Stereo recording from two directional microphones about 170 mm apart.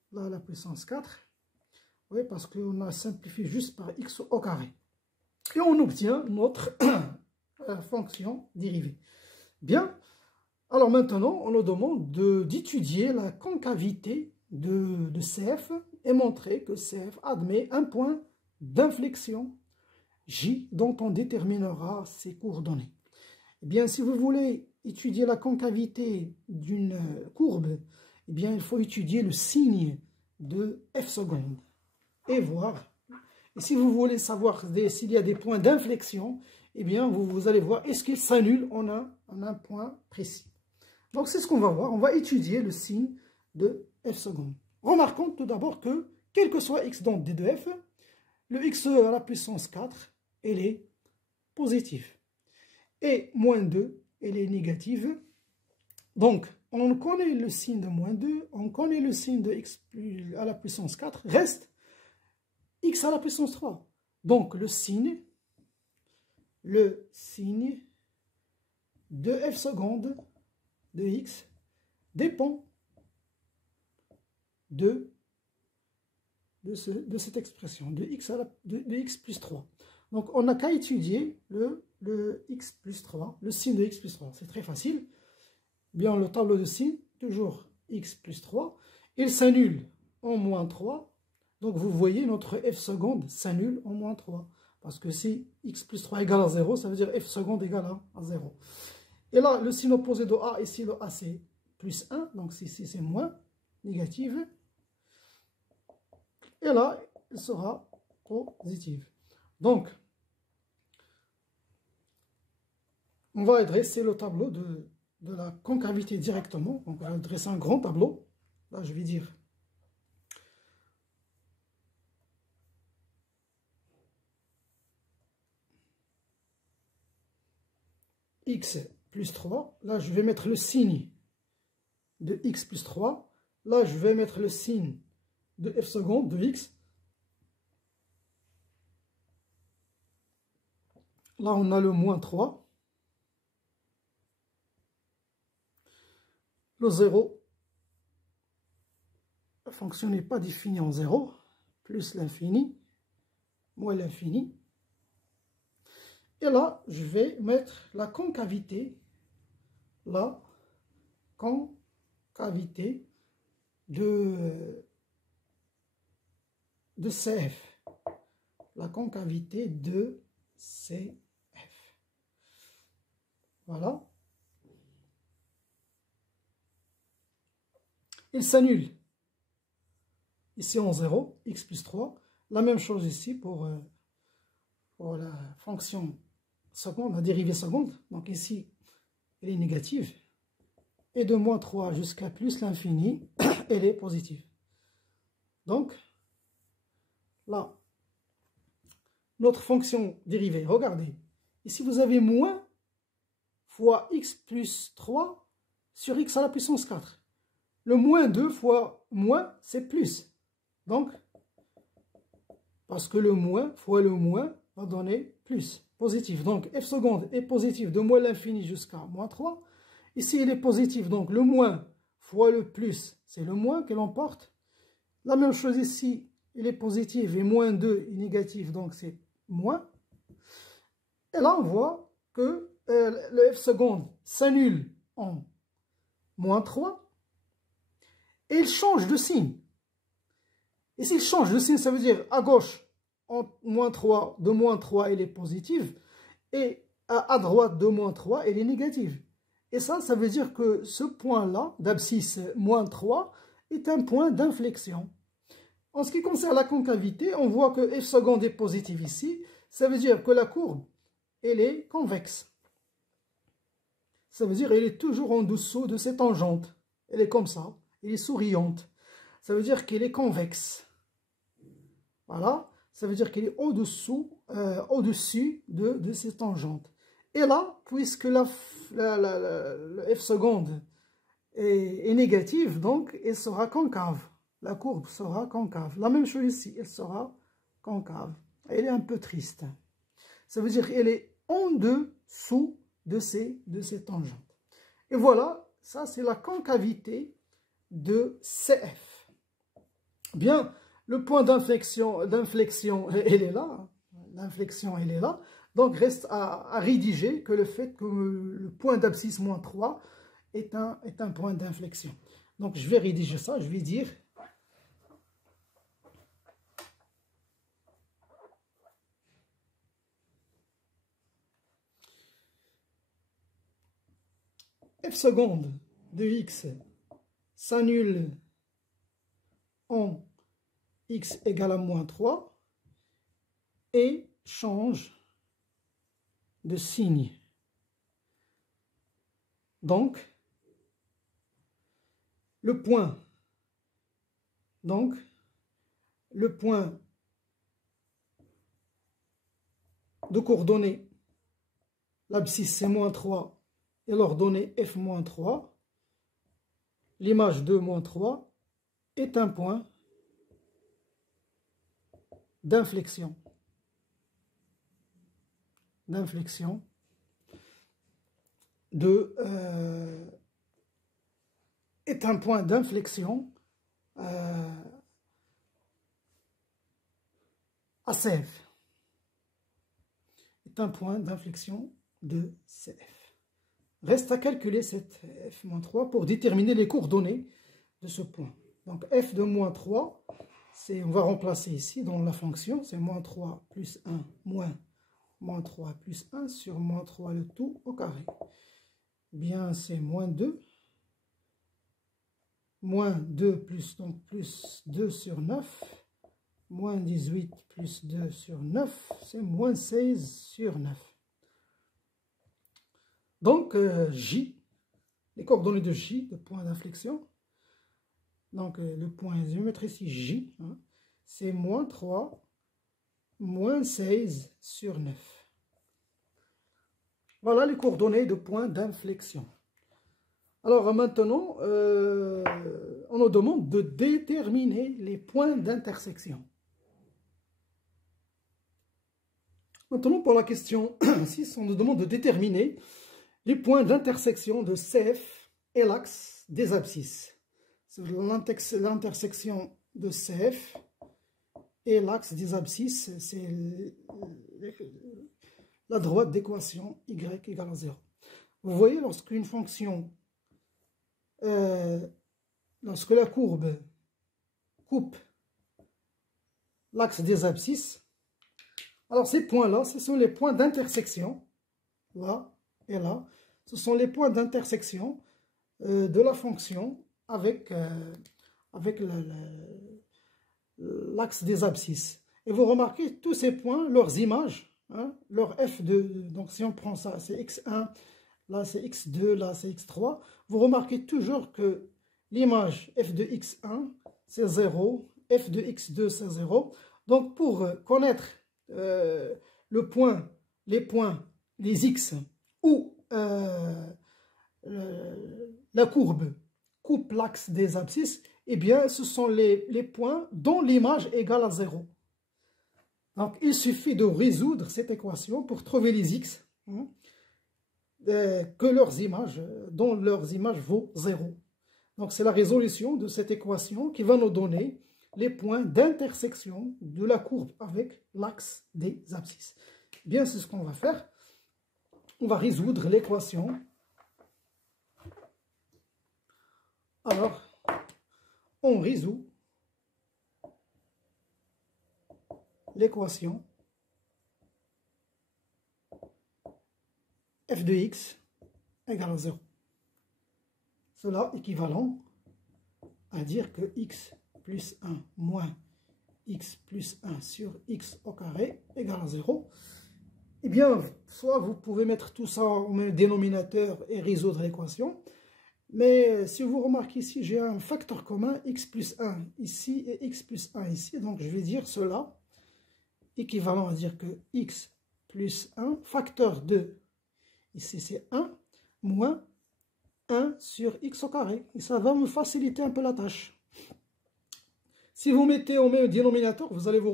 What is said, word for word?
là la puissance quatre. Oui, parce qu'on a simplifié juste par x au carré. Et on obtient notre fonction dérivée. Bien. Alors maintenant, on nous demande d'étudier la concavité de, de C F et montrer que C F admet un point d'inflexion J dont on déterminera ses coordonnées. Eh bien, si vous voulez étudier la concavité d'une courbe, eh bien, il faut étudier le signe de f seconde et voir. Et si vous voulez savoir s'il y a des points d'inflexion, eh bien, vous, vous allez voir est-ce qu'il s'annule en un, en un point précis. Donc, c'est ce qu'on va voir. On va étudier le signe de f seconde. Remarquons tout d'abord que, quel que soit x dans d de f, le x à la puissance quatre, elle est positive. Et moins deux, elle est négative. Donc, on connaît le signe de moins deux, on connaît le signe de x à la puissance quatre, reste x à la puissance trois. Donc, le signe, le signe de f seconde de x dépend de, de, ce, de cette expression, de x, à la, de, de x plus trois. Donc, on n'a qu'à étudier le, le x plus trois, le signe de x plus trois. C'est très facile. Bien, le tableau de signes, toujours x plus trois. Il s'annule en moins trois. Donc, vous voyez, notre f seconde s'annule en moins trois. Parce que si x plus trois égale à zéro, ça veut dire f seconde égale à zéro. Et là, le signe opposé de A, ici, le A, c'est plus un. Donc, ici, c'est moins négative. Et là, il sera positive. Donc, on va dresser le tableau de, de la concavité directement. Donc, on va dresser un grand tableau. Là, je vais dire x plus trois. Là, je vais mettre le signe de x plus trois. Là, je vais mettre le signe de f seconde de x. Là, on a le moins trois. Le zéro, la fonction n'est pas définie en zéro, plus l'infini, moins l'infini. Et là, je vais mettre la concavité, la concavité de, de C F. La concavité de C F. Voilà. Il s'annule ici en zéro, x plus trois. La même chose ici pour, euh, pour la fonction seconde, la dérivée seconde. Donc ici, elle est négative. Et de moins trois jusqu'à plus l'infini, elle est positive. Donc, là, notre fonction dérivée, regardez. Ici, vous avez moins fois x plus trois sur x à la puissance quatre. Le moins deux fois moins, c'est plus. Donc, parce que le moins fois le moins va donner plus, positif. Donc, f seconde est positif de moins l'infini jusqu'à moins trois. Ici, il est positif. Donc, le moins fois le plus, c'est le moins que l'on porte. La même chose ici, il est positif et moins deux est négatif. Donc, c'est moins. Et là, on voit que euh, le f seconde s'annule en moins trois. Et il change de signe. Et s'il change de signe, ça veut dire à gauche, en moins trois, de moins trois, elle est positive. Et à, à droite, de moins trois, elle est négative. Et ça, ça veut dire que ce point-là, d'abscisse moins trois, est un point d'inflexion. En ce qui concerne la concavité, on voit que f seconde est positive ici. Ça veut dire que la courbe, elle est convexe. Ça veut dire qu'elle est toujours en dessous de cette tangente. Elle est comme ça. Elle est souriante. Ça veut dire qu'elle est convexe. Voilà. Ça veut dire qu'elle est au-dessous, euh, au-dessus de, de cette tangente. Et là, puisque la, la, la, la, la f seconde est, est négative, donc elle sera concave. La courbe sera concave. La même chose ici, elle sera concave. Elle est un peu triste. Ça veut dire qu'elle est en dessous de ces, de ces tangentes. Et voilà, ça c'est la concavité de C F. Bien, le point d'inflexion, d'inflexion, elle est là. L'inflexion, elle est là. Donc, reste à, à rédiger que le fait que le point d'abscisse moins trois est un, est un point d'inflexion. Donc, je vais rédiger ça. Je vais dire f seconde de x s'annule en x égale à moins trois et change de signe. Donc, le point, donc, le point de coordonnées, l'abscisse c'est moins trois et l'ordonnée f moins trois, l'image de moins trois est un point d'inflexion. d'inflexion de euh, est un point d'inflexion euh, à C F. Est un point d'inflexion de C F. Reste à calculer cette f moins trois pour déterminer les coordonnées de ce point. Donc f de moins trois, c'est, on va remplacer ici dans la fonction, c'est moins trois plus un moins moins trois plus un sur moins trois le tout au carré. Bien, c'est moins deux. Moins deux plus, donc plus deux sur neuf. Moins dix-huit plus deux sur neuf, c'est moins seize sur neuf. Donc, euh, J, les coordonnées de J, de point d'inflexion. Donc, euh, le point, je vais mettre ici J, hein, c'est moins trois, moins seize sur neuf. Voilà les coordonnées de point d'inflexion. Alors maintenant, euh, on nous demande de déterminer les points d'intersection. Maintenant, pour la question six, on nous demande de déterminer les points d'intersection de C F et l'axe des abscisses. C'est l'intersection de C F et l'axe des abscisses, c'est la droite d'équation y égale à zéro. Vous voyez, lorsqu'une fonction, euh, lorsque la courbe coupe l'axe des abscisses, alors ces points-là, ce sont les points d'intersection, là et là, ce sont les points d'intersection euh, de la fonction avec, euh, avec l'axe des abscisses. Et vous remarquez, tous ces points, leurs images, hein, leur f de, donc si on prend ça, c'est x un, là c'est x deux, là c'est x trois, vous remarquez toujours que l'image f de x un, c'est zéro, f de x deux, c'est zéro. Donc pour connaître euh, le point, les points, les x, où euh, le, la courbe coupe l'axe des abscisses, eh bien ce sont les, les points dont l'image égale à zéro. Donc il suffit de résoudre cette équation pour trouver les x, hein, euh, que leurs images, dont leurs images vaut zéro. Donc c'est la résolution de cette équation qui va nous donner les points d'intersection de la courbe avec l'axe des abscisses. Bien, c'est ce qu'on va faire. On va résoudre l'équation. Alors, on résout l'équation f de x égale à zéro. Cela équivalent à dire que x plus un moins x plus un sur x au carré égale à zéro. Eh bien, soit vous pouvez mettre tout ça au même dénominateur et résoudre l'équation, mais si vous remarquez ici, j'ai un facteur commun x plus un ici et x plus un ici, donc je vais dire cela équivalent à dire que x plus un, facteur de, ici c'est un, moins un sur x au carré. Et ça va me faciliter un peu la tâche. Si vous mettez au même dénominateur, vous allez vous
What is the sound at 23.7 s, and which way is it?
Speech, 25° left (ahead or behind).